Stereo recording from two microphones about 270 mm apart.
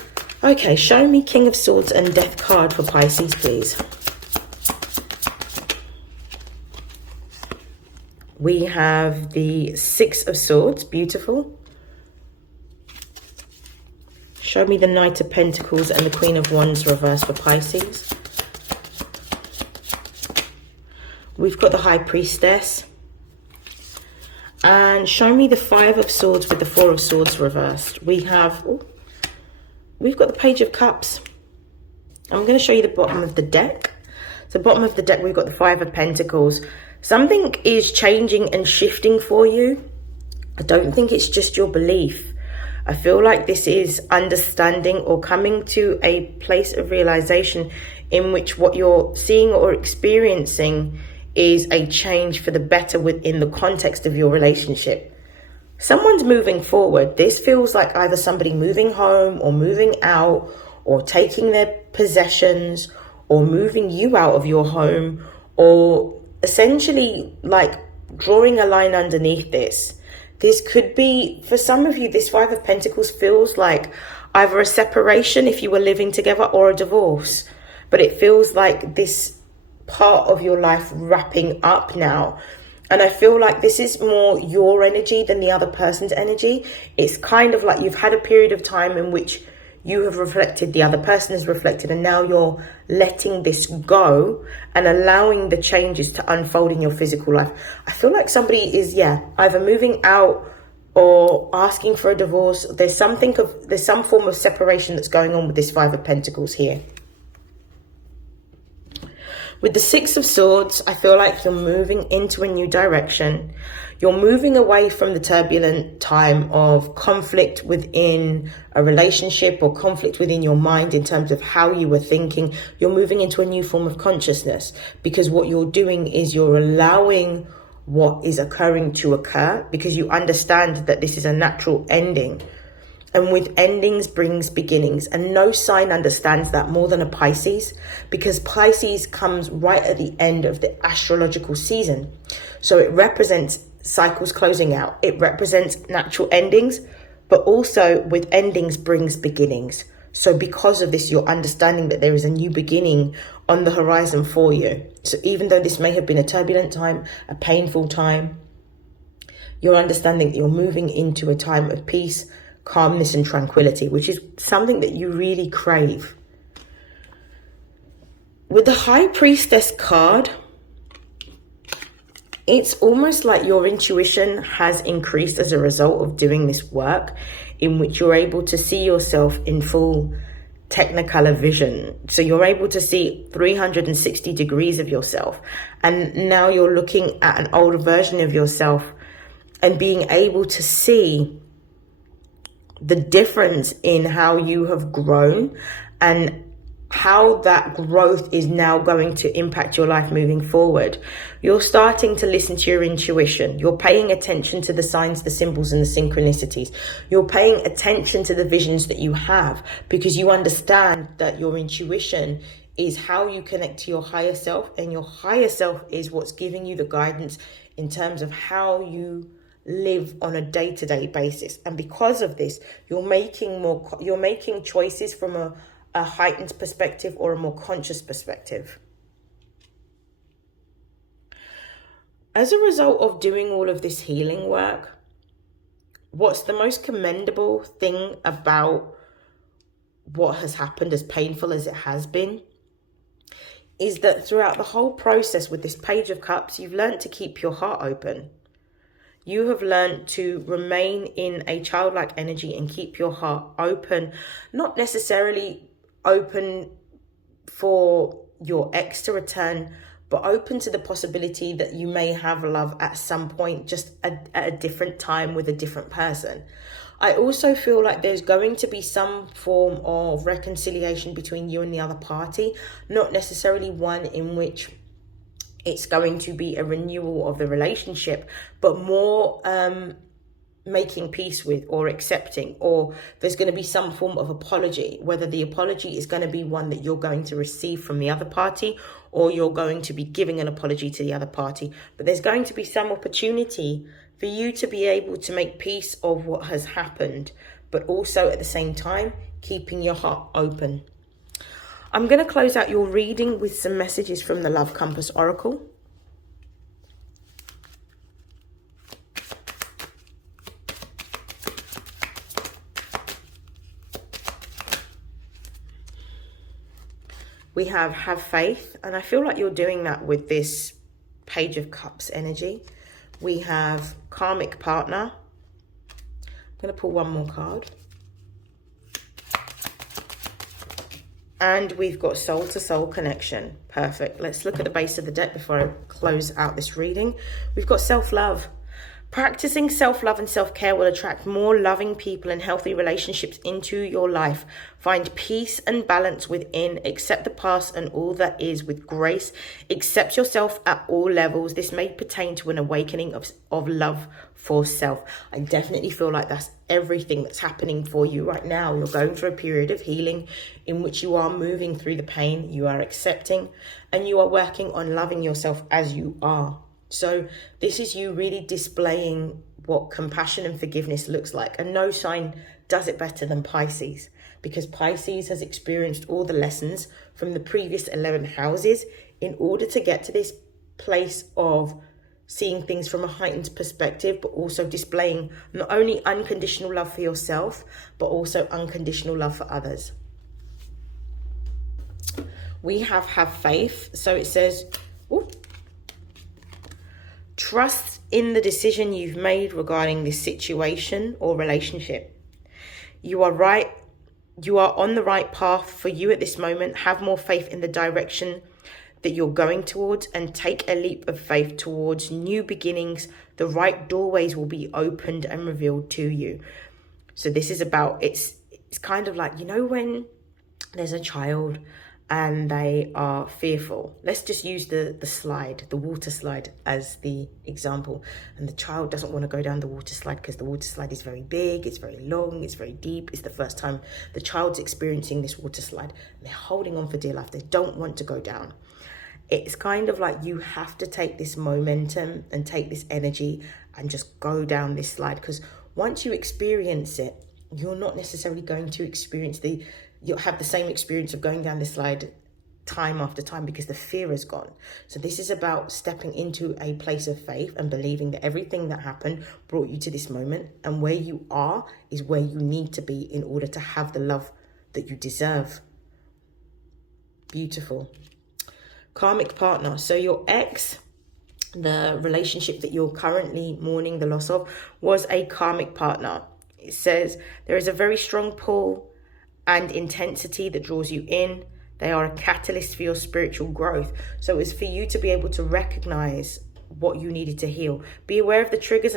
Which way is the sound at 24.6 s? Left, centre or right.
Right.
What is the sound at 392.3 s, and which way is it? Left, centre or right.
A woman's voice, centre.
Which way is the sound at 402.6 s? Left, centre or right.
Centre.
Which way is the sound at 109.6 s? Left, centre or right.
Centre.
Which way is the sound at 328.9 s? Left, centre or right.
Centre.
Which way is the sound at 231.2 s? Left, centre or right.
Right.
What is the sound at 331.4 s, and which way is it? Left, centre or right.
Speech, centre.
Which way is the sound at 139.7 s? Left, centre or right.
Centre.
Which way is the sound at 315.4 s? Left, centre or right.
Centre.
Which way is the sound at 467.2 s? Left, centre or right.
Centre.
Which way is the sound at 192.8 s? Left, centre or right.
Centre.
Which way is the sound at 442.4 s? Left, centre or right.
Centre.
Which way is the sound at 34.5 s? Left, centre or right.
Centre.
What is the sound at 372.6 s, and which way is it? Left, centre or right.
A woman's voice, centre.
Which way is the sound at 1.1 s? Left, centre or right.
Right.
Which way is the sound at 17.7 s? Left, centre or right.
Centre.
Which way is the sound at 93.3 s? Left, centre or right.
Centre.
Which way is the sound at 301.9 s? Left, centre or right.
Centre.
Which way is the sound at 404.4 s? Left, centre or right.
Centre.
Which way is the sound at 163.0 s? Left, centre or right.
Centre.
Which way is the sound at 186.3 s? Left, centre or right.
Centre.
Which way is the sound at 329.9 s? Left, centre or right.
Centre.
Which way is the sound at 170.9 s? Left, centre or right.
Centre.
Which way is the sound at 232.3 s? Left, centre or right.
Right.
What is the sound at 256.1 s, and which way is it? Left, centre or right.
Speech, centre.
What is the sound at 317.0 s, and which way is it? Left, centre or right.
Speech, centre.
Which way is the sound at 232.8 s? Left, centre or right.
Right.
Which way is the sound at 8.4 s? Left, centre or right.
Centre.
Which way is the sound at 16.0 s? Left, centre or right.
Centre.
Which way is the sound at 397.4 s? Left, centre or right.
Centre.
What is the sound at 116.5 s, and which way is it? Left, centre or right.
Speech, centre.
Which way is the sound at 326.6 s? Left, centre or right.
Centre.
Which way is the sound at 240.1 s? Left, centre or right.
Centre.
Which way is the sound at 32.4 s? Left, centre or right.
Right.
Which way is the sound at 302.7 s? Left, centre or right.
Centre.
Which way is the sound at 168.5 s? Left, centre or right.
Right.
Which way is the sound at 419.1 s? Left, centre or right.
Centre.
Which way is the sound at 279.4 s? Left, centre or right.
Centre.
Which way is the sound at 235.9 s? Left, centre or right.
Right.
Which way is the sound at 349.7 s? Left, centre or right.
Centre.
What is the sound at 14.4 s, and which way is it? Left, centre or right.
Speech, centre.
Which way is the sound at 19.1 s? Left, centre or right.
Centre.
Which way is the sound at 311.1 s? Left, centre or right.
Centre.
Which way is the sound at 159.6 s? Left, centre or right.
Centre.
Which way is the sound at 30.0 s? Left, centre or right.
Right.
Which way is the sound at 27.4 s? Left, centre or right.
Right.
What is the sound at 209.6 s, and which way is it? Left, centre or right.
Speech, centre.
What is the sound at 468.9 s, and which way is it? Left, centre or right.
Speech, right.